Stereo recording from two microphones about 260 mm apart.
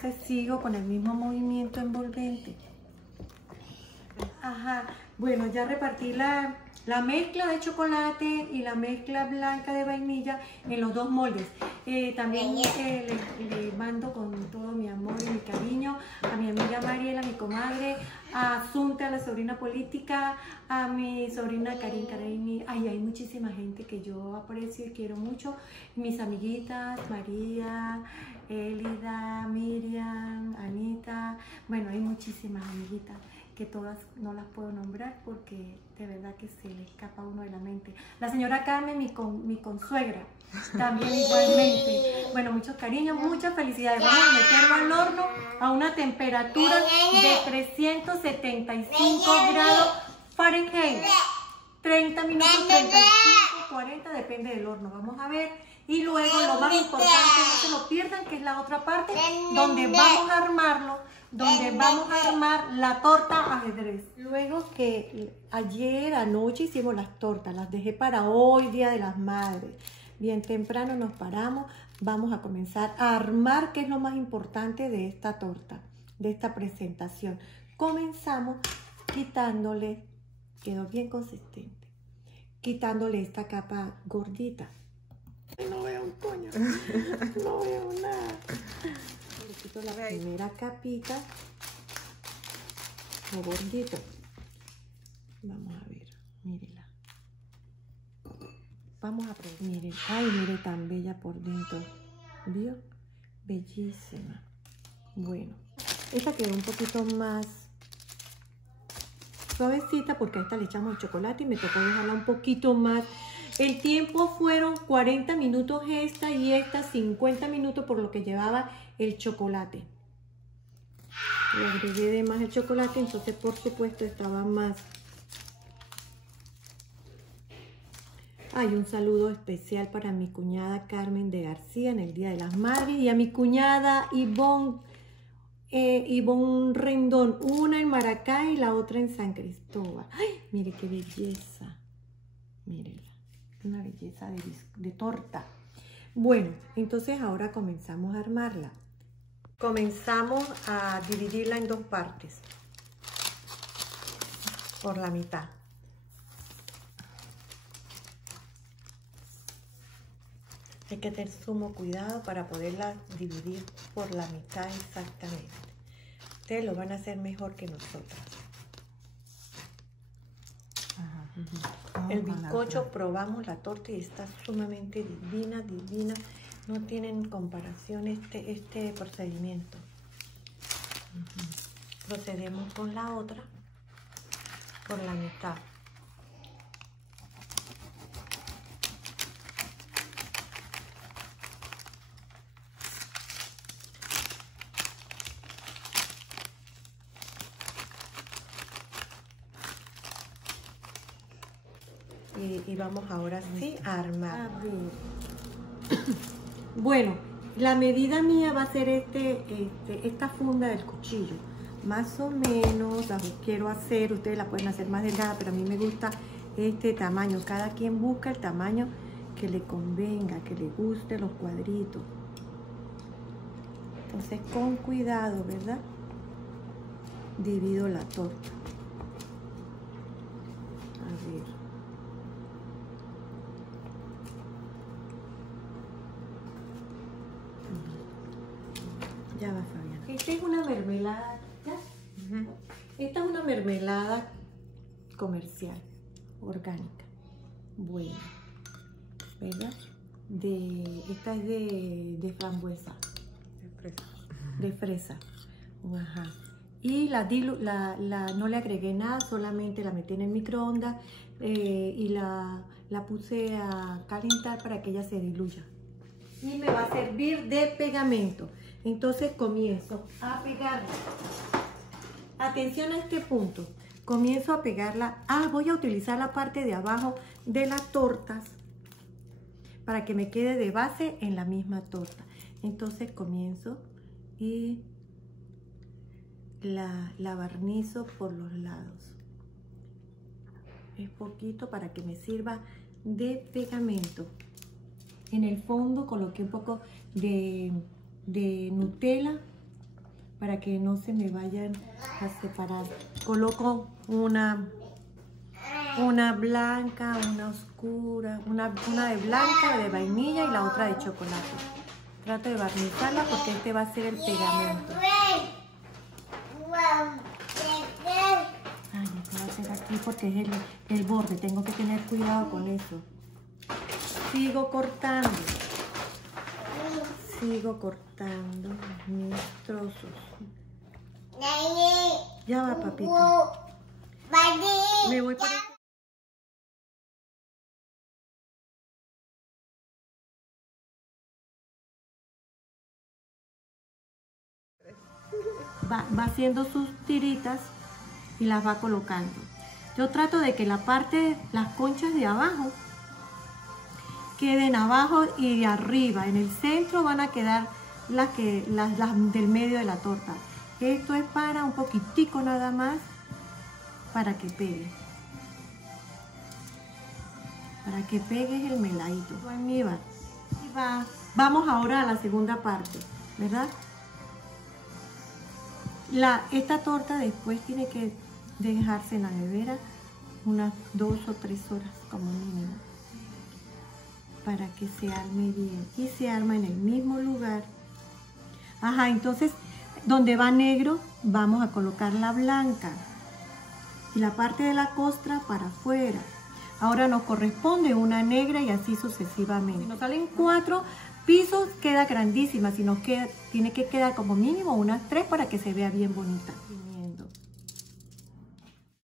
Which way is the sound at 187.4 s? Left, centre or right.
Centre.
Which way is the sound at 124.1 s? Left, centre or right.
Right.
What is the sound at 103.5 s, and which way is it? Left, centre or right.
Speech, centre.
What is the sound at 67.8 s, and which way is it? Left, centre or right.
Speech, right.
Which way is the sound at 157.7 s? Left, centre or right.
Centre.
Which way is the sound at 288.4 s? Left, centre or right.
Centre.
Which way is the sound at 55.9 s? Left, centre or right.
Centre.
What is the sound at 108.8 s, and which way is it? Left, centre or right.
Scissors, centre.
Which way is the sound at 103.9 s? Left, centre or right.
Centre.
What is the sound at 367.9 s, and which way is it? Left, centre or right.
A woman's voice, centre.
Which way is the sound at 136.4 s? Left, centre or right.
Right.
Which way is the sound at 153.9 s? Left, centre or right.
Centre.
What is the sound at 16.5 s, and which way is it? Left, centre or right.
A woman's voice, centre.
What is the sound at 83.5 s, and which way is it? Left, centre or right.
Speech, right.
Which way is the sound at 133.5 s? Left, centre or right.
Centre.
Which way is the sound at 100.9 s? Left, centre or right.
Centre.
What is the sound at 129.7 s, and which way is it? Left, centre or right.
A woman's voice, right.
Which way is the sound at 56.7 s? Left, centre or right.
Left.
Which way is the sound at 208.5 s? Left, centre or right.
Centre.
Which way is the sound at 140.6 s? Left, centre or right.
Centre.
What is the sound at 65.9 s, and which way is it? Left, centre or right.
A woman's voice, centre.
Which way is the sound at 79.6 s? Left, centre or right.
Centre.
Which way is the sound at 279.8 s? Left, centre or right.
Centre.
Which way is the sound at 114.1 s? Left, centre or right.
Right.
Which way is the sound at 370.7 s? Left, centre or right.
Centre.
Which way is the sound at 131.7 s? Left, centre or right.
Centre.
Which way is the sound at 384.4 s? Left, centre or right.
Centre.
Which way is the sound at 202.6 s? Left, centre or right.
Centre.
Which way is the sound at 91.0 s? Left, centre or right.
Centre.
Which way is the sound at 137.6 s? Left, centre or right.
Right.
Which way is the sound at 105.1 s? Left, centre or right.
Centre.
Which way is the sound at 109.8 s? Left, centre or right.
Centre.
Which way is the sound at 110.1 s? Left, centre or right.
Right.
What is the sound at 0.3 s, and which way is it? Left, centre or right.
A woman's voice, centre.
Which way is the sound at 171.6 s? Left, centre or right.
Centre.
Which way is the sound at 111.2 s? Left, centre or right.
Right.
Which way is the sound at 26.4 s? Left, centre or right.
Centre.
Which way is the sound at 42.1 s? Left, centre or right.
Centre.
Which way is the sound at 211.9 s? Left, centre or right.
Centre.